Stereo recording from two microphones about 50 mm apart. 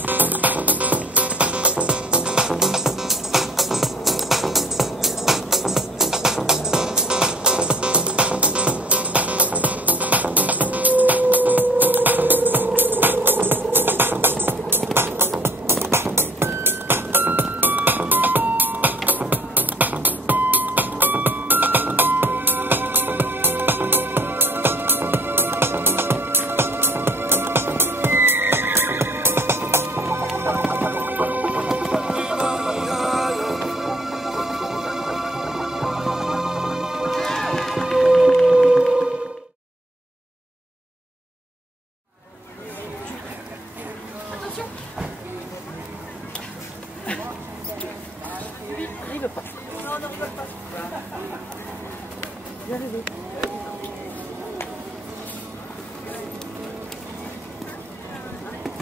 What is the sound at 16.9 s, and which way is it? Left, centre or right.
Music, right.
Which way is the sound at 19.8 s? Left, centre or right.
Right.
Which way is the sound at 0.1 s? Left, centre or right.
Right.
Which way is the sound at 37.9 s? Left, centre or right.
Centre.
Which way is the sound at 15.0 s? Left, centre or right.
Right.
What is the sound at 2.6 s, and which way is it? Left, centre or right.
Music, centre.